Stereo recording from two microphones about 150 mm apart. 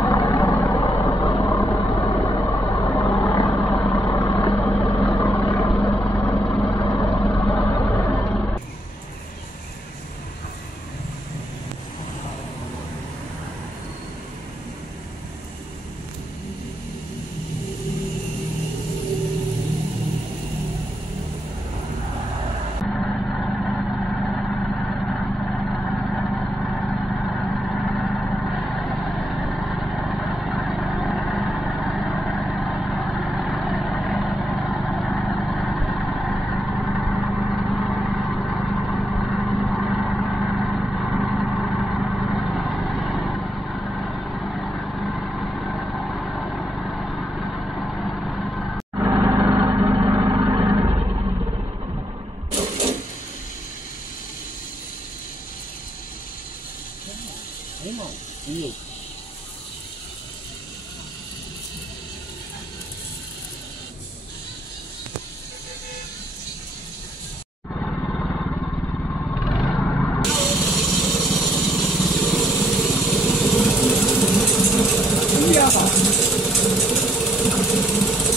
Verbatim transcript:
nhiều.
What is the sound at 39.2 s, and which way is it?
Vehicle, centre (ahead or behind).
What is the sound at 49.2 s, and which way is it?
Vehicle, 15° right (ahead or behind).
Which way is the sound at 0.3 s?
15° left (ahead or behind).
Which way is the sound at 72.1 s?
Centre (ahead or behind).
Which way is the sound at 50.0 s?
40° right (ahead or behind).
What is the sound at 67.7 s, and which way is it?
Motorcycle, 10° left (ahead or behind).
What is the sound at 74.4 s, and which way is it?
Vehicle, centre (ahead or behind).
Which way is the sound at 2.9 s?
10° left (ahead or behind).